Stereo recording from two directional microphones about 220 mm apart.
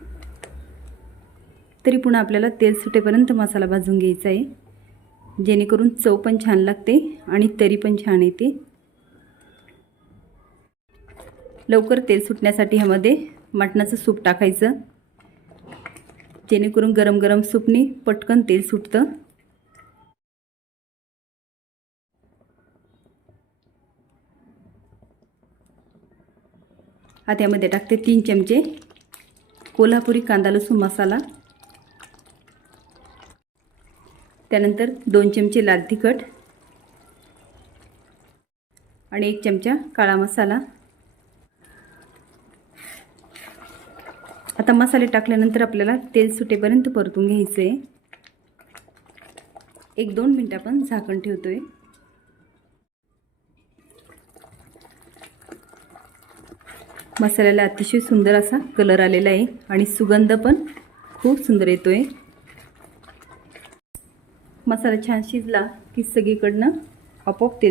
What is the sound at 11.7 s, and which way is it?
A woman's voice, 50° right (ahead or behind).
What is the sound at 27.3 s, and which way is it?
Speech, 50° right (ahead or behind).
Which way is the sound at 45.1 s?
50° right (ahead or behind).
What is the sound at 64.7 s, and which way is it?
A woman's voice, 45° right (ahead or behind).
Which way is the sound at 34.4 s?
50° right (ahead or behind).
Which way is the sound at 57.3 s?
50° right (ahead or behind).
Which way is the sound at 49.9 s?
50° right (ahead or behind).